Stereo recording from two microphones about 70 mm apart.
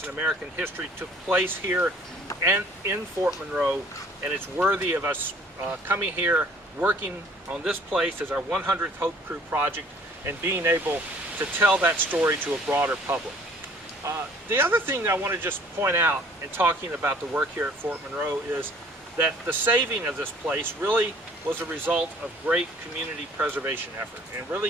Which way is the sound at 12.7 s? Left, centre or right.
Right.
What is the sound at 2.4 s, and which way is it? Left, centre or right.
Speech, right.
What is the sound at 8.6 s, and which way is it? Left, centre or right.
Speech, right.